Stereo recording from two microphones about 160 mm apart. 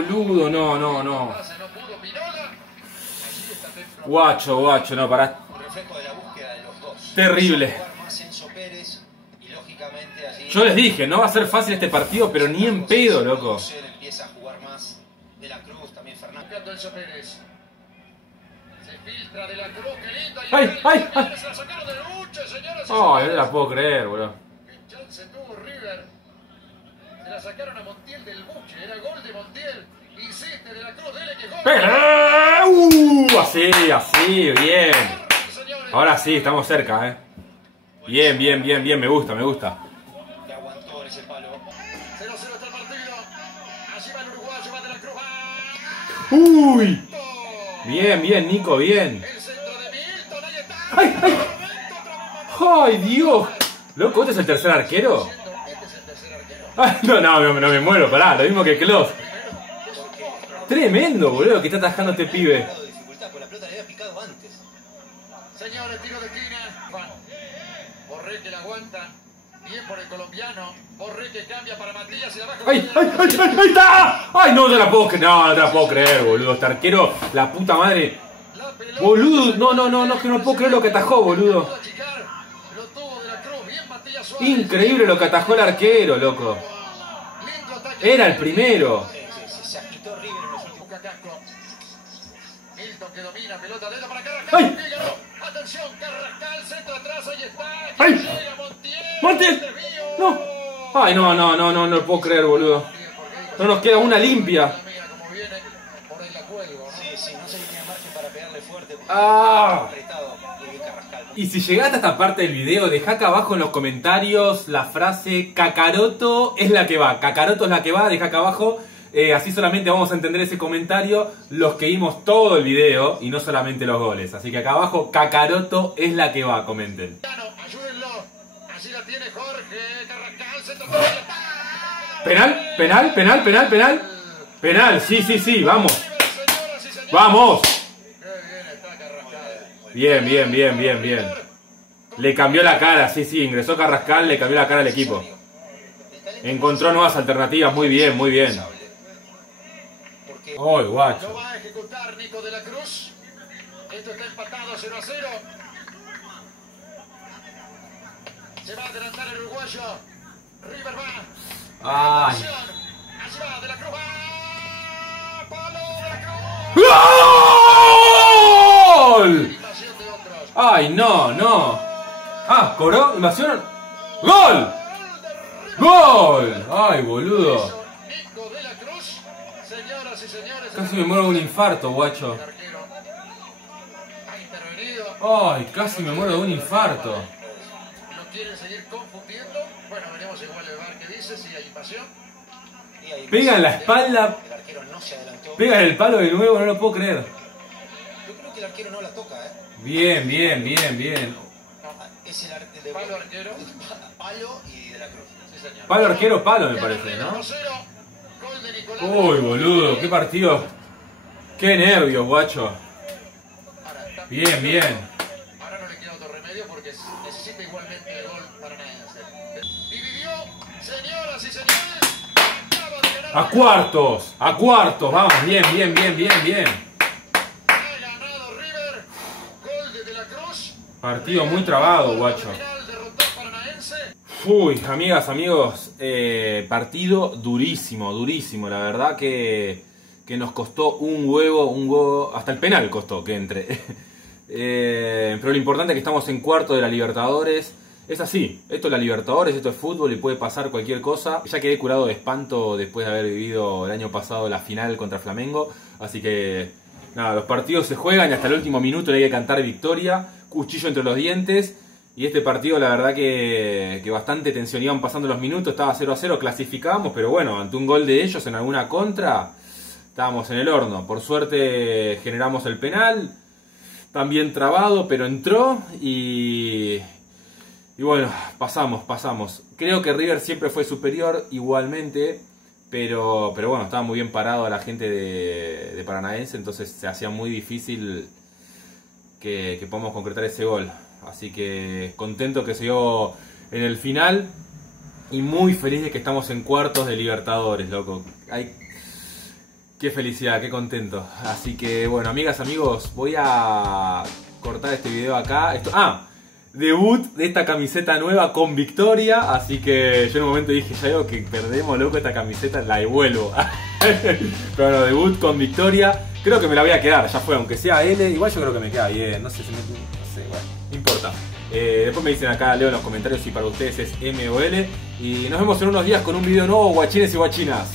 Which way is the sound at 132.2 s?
15° right (ahead or behind).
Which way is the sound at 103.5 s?
10° right (ahead or behind).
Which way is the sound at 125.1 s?
10° right (ahead or behind).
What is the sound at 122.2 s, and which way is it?
A man's voice, 10° right (ahead or behind).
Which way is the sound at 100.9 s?
15° right (ahead or behind).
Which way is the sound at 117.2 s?
10° right (ahead or behind).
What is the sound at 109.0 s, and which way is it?
Speech, 20° right (ahead or behind).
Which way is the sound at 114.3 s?
15° right (ahead or behind).